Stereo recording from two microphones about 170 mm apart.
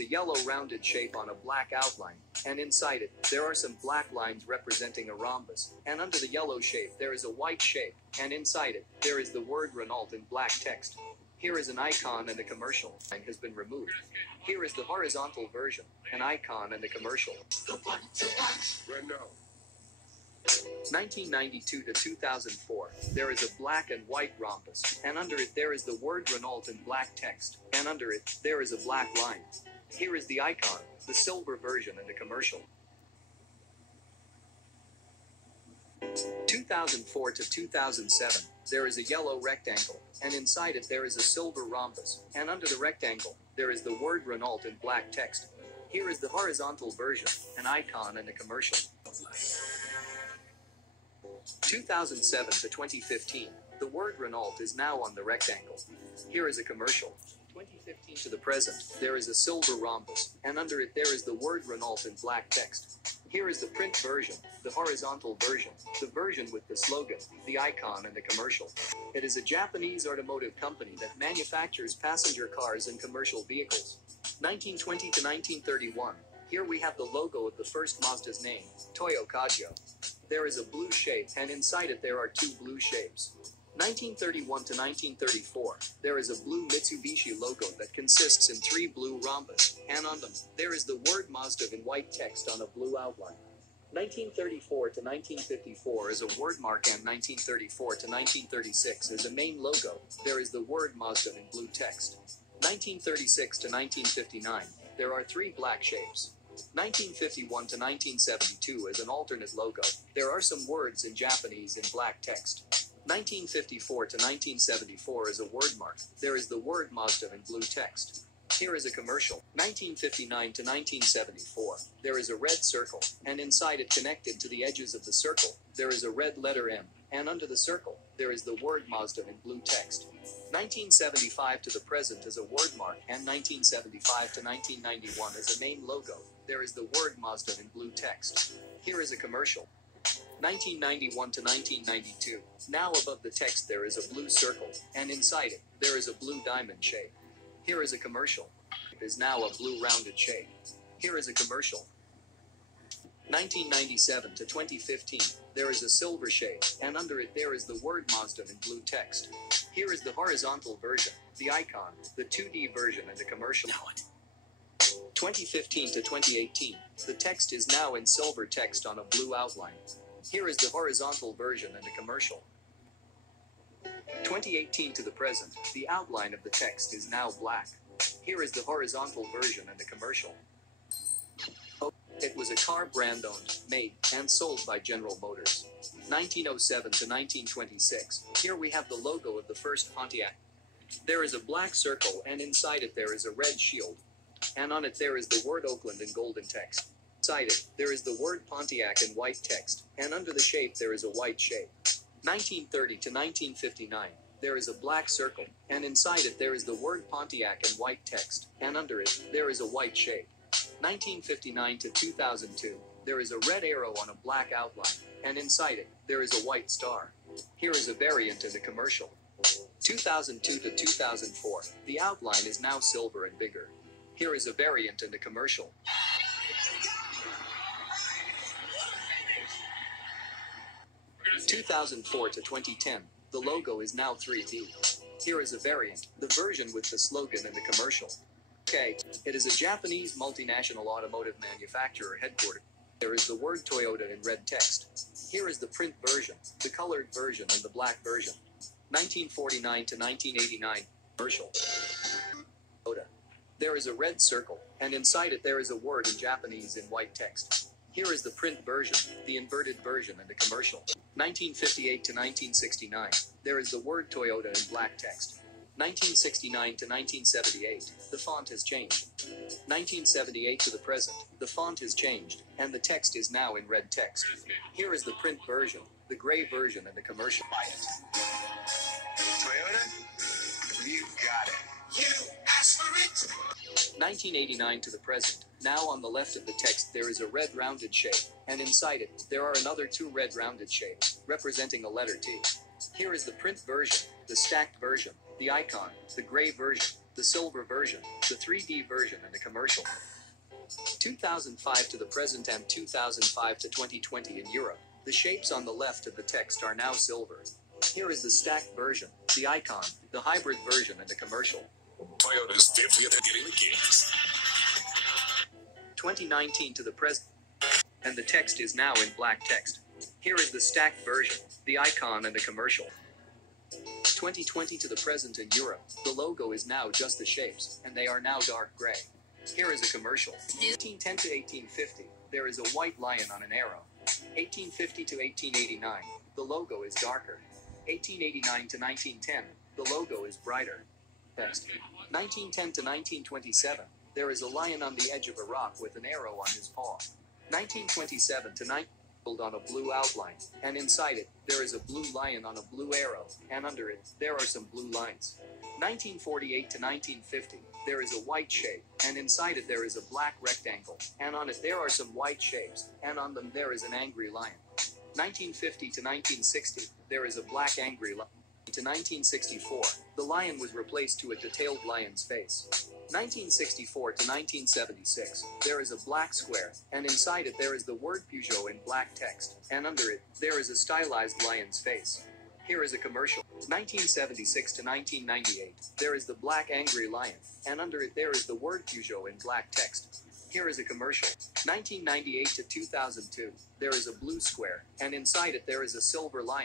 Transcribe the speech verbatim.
The yellow rounded shape on a black outline, and inside it, there are some black lines representing a rhombus, and under the yellow shape there is a white shape, and inside it, there is the word Renault in black text. Here is an icon and a commercial line has been removed. Here is the horizontal version, an icon and a commercial. The button to watch. Renault. nineteen ninety-two to two thousand four, there is a black and white rhombus, and under it there is the word Renault in black text, and under it, there is a black line. Here is the icon, the silver version and a commercial. two thousand four to two thousand seven, there is a yellow rectangle, and inside it there is a silver rhombus, and under the rectangle, there is the word Renault in black text. Here is the horizontal version, an icon and a commercial. two thousand seven to twenty fifteen, the word Renault is now on the rectangle. Here is a commercial. twenty fifteen to the present, there is a silver rhombus, and under it there is the word Renault in black text. Here is the print version, the horizontal version, the version with the slogan, the icon and the commercial. It is a Japanese automotive company that manufactures passenger cars and commercial vehicles. nineteen twenty to nineteen thirty-one, here we have the logo of the first Mazda's name, Toyo Kajio. There is a blue shape, and inside it there are two blue shapes. nineteen thirty-one to nineteen thirty-four, there is a blue Mitsubishi logo that consists in three blue rhombus, and on them, there is the word Mazda in white text on a blue outline. nineteen thirty-four to nineteen fifty-four is a word mark, and nineteen thirty-four to nineteen thirty-six is a main logo. There is the word Mazda in blue text. nineteen thirty-six to nineteen fifty-nine, there are three black shapes. nineteen fifty-one to nineteen seventy-two is an alternate logo. There are some words in Japanese in black text. nineteen fifty-four to nineteen seventy-four is a word mark. There is the word Mazda in blue text. Here is a commercial. nineteen fifty-nine to nineteen seventy-four, there is a red circle, and inside it, connected to the edges of the circle, there is a red letter M, and under the circle, there is the word Mazda in blue text. nineteen seventy-five to the present is a word mark, and nineteen seventy-five to nineteen ninety-one is a main logo. There is the word Mazda in blue text. Here is a commercial. nineteen ninety-one to nineteen ninety-two, now above the text there is a blue circle, and inside it, there is a blue diamond shape. Here is a commercial. It is now a blue rounded shape. Here is a commercial. nineteen ninety-seven to twenty fifteen, there is a silver shape, and under it there is the word Mazda in blue text. Here is the horizontal version, the icon, the two D version and a commercial. twenty fifteen to twenty eighteen, the text is now in silver text on a blue outline. Here is the horizontal version and a commercial. twenty eighteen to the present, the outline of the text is now black. Here is the horizontal version and a commercial. It was a car brand owned, made, and sold by General Motors. nineteen oh seven to nineteen twenty-six, here we have the logo of the first Pontiac. There is a black circle, and inside it there is a red shield, and on it there is the word Oakland in golden text. Inside it, there is the word Pontiac in white text, and under the shape there is a white shape. nineteen thirty to nineteen fifty-nine, There is a black circle, and inside it there is the word Pontiac in white text, and under it, there is a white shape. nineteen fifty-nine to two thousand two, there is a red arrow on a black outline, and inside it, there is a white star. Here is a variant in the commercial. two thousand two to two thousand four, the outline is now silver and bigger. Here is a variant in the commercial. two thousand four to twenty ten, the logo is now three D. Here is a variant, the version with the slogan in the commercial. Okay, it is a Japanese multinational automotive manufacturer headquartered. There is the word Toyota in red text. Here is the print version, the colored version, and the black version. nineteen forty-nine to nineteen eighty-nine, commercial. Toyota. There is a red circle, and inside it there is a word in Japanese in white text. Here is the print version, the inverted version, and the commercial. nineteen fifty-eight to nineteen sixty-nine, there is the word Toyota in black text. nineteen sixty-nine to nineteen seventy-eight, the font has changed. nineteen seventy-eight to the present, the font has changed, and the text is now in red text. Here is the print version, the gray version, and the commercial. Toyota, you got it. You asked for it. nineteen eighty-nine to the present, now on the left of the text there is a red rounded shape, and inside it, there are another two red rounded shapes, representing a letter T. Here is the print version, the stacked version, the icon, the gray version, the silver version, the three D version, and the commercial. two thousand five to the present and two thousand five to twenty twenty in Europe, the shapes on the left of the text are now silver. Here is the stacked version, the icon, the hybrid version, and the commercial. Toyota's fiftieth at getting the gigs. twenty nineteen to the present, and the text is now in black text. Here is the stacked version, the icon, and the commercial. twenty twenty to the present in Europe, the logo is now just the shapes, and they are now dark gray. Here is a commercial. eighteen ten to eighteen fifty, there is a white lion on an arrow. eighteen fifty to eighteen eighty-nine, the logo is darker. eighteen eighty-nine to nineteen ten, the logo is brighter. Text. nineteen ten to nineteen twenty-seven, there is a lion on the edge of a rock with an arrow on his paw. nineteen twenty-seven to nineteen on a blue outline, and inside it, there is a blue lion on a blue arrow, and under it, there are some blue lines. nineteen forty-eight to nineteen fifty, there is a white shape, and inside it there is a black rectangle, and on it there are some white shapes, and on them there is an angry lion. nineteen fifty to nineteen sixty, there is a black angry lion. To nineteen sixty-four, the lion was replaced to a detailed lion's face. nineteen sixty-four to nineteen seventy-six, there is a black square, and inside it there is the word Peugeot in black text, and under it, there is a stylized lion's face. Here is a commercial. nineteen seventy-six to nineteen ninety-eight, there is the black angry lion, and under it there is the word Peugeot in black text. Here is a commercial. nineteen ninety-eight to two thousand two, there is a blue square, and inside it there is a silver lion.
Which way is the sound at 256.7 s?
25° left (ahead or behind).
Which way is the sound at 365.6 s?
15° left (ahead or behind).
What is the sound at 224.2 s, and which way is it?
Music, 25° left (ahead or behind).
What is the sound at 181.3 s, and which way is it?
Speech, 25° left (ahead or behind).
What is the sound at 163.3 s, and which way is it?
Speech, 20° left (ahead or behind).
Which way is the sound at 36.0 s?
20° left (ahead or behind).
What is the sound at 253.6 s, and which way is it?
Speech, 25° left (ahead or behind).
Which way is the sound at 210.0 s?
25° left (ahead or behind).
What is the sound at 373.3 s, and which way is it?
Speech, 15° left (ahead or behind).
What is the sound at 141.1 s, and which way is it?
Speech, 25° left (ahead or behind).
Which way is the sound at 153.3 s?
25° left (ahead or behind).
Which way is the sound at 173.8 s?
15° left (ahead or behind).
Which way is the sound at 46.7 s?
15° left (ahead or behind).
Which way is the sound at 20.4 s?
20° left (ahead or behind).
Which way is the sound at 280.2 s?
20° left (ahead or behind).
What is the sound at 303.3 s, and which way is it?
Speech, 25° left (ahead or behind).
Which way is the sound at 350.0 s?
20° left (ahead or behind).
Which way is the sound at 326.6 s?
25° left (ahead or behind).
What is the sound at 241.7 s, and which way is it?
Speech, 15° left (ahead or behind).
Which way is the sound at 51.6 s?
20° left (ahead or behind).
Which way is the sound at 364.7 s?
15° left (ahead or behind).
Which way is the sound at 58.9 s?
25° left (ahead or behind).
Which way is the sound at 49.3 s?
25° left (ahead or behind).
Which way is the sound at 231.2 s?
25° left (ahead or behind).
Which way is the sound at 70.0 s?
20° left (ahead or behind).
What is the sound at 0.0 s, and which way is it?
Speech, 20° left (ahead or behind).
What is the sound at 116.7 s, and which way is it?
Speech, 25° left (ahead or behind).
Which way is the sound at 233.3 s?
25° left (ahead or behind).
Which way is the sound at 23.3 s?
10° left (ahead or behind).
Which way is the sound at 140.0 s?
25° left (ahead or behind).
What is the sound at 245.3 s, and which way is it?
Speech, 25° left (ahead or behind).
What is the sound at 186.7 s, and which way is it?
Speech, 25° left (ahead or behind).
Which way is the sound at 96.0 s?
25° left (ahead or behind).